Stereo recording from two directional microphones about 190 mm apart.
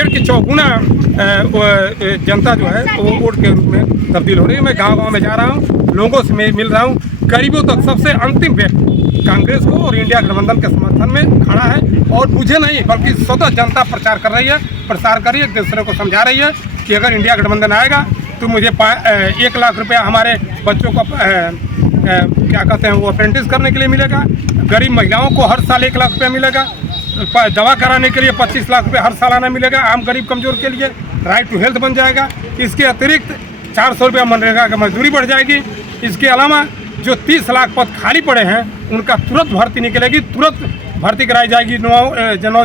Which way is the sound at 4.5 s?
10° right (ahead or behind).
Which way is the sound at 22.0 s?
10° right (ahead or behind).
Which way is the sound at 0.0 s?
10° right (ahead or behind).